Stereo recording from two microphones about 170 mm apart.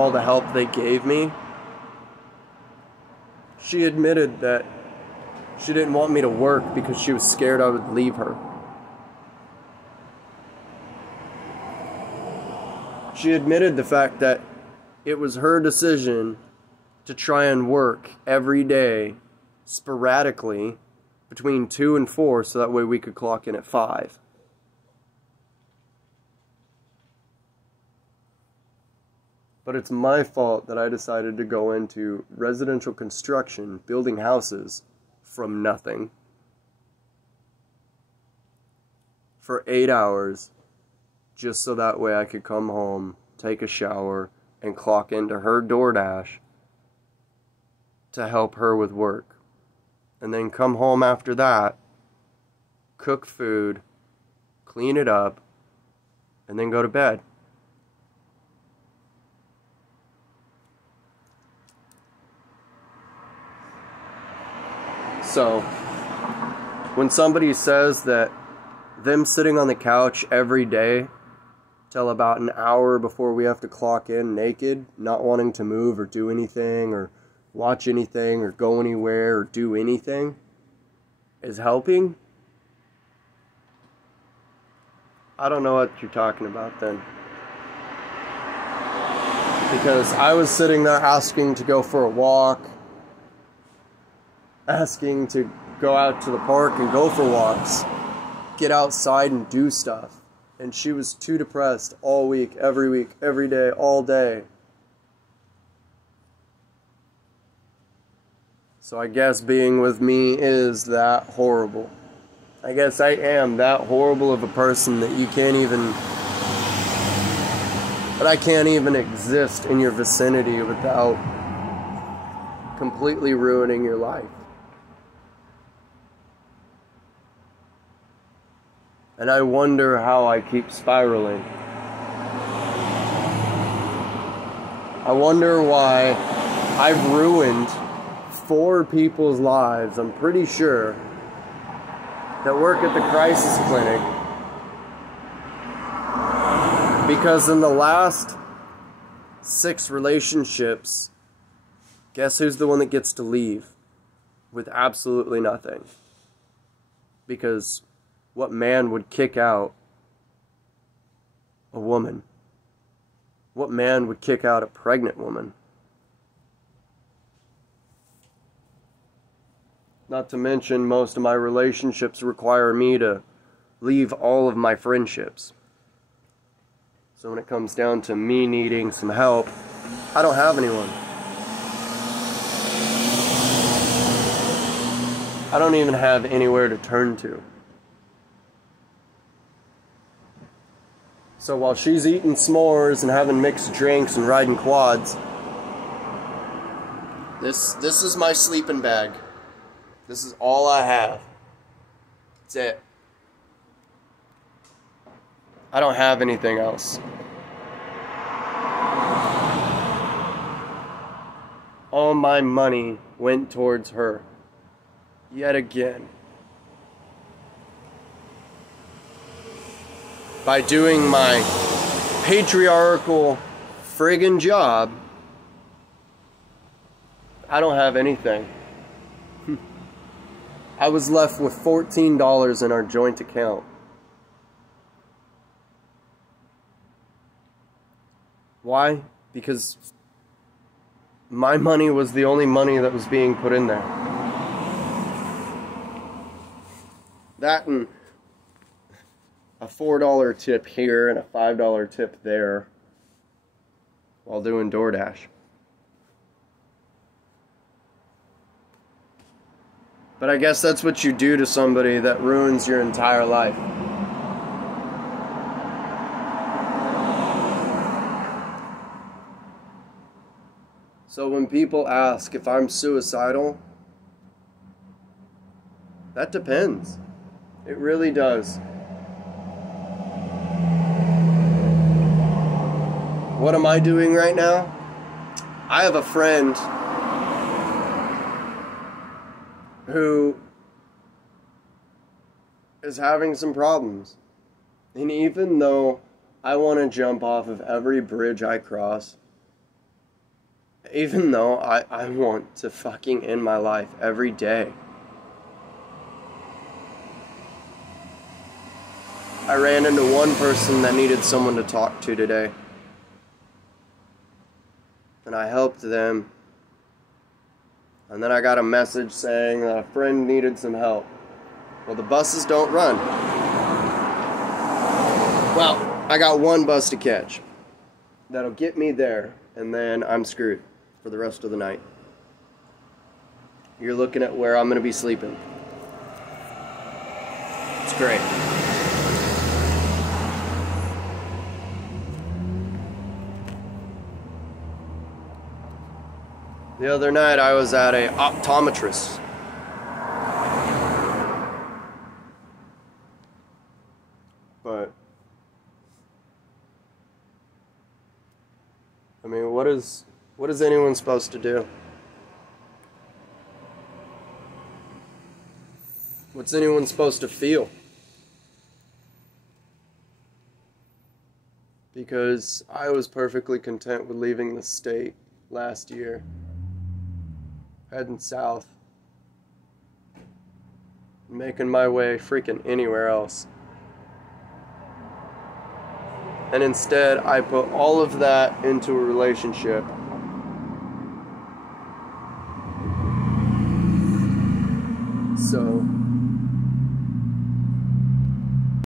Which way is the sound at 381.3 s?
Centre (ahead or behind).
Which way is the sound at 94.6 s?
20° right (ahead or behind).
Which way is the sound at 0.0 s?
15° right (ahead or behind).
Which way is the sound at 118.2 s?
20° right (ahead or behind).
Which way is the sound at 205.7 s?
5° right (ahead or behind).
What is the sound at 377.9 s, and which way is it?
Speech, 5° right (ahead or behind).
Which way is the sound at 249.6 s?
5° right (ahead or behind).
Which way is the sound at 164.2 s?
15° right (ahead or behind).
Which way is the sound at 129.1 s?
20° right (ahead or behind).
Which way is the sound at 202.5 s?
Centre (ahead or behind).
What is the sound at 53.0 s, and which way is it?
Speech, 10° right (ahead or behind).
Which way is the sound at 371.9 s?
5° right (ahead or behind).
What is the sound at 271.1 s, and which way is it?
Speech, 10° right (ahead or behind).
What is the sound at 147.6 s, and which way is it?
Speech, 10° right (ahead or behind).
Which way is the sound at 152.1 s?
10° right (ahead or behind).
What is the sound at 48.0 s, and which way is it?
Speech, 10° right (ahead or behind).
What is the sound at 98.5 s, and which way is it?
Speech, 15° right (ahead or behind).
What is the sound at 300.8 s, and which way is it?
Speech, 5° right (ahead or behind).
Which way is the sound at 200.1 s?
20° right (ahead or behind).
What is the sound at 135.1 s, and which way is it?
Speech, 20° right (ahead or behind).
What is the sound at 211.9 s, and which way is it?
Speech, 5° right (ahead or behind).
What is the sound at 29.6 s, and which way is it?
Speech, 15° right (ahead or behind).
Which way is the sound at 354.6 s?
Centre (ahead or behind).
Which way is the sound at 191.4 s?
10° right (ahead or behind).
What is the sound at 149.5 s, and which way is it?
Speech, 10° right (ahead or behind).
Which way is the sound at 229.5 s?
15° right (ahead or behind).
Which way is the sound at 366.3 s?
5° right (ahead or behind).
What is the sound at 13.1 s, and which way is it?
Speech, centre (ahead or behind).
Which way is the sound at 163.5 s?
15° right (ahead or behind).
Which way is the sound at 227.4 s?
5° right (ahead or behind).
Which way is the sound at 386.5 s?
5° right (ahead or behind).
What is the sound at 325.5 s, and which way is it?
Speech, 5° left (ahead or behind).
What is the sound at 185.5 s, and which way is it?
Speech, 10° right (ahead or behind).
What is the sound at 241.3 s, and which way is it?
Speech, 10° right (ahead or behind).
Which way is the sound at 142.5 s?
15° right (ahead or behind).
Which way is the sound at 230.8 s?
10° right (ahead or behind).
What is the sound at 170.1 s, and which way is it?
Speech, 5° right (ahead or behind).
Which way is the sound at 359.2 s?
5° right (ahead or behind).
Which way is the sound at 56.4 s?
5° right (ahead or behind).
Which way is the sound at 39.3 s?
15° right (ahead or behind).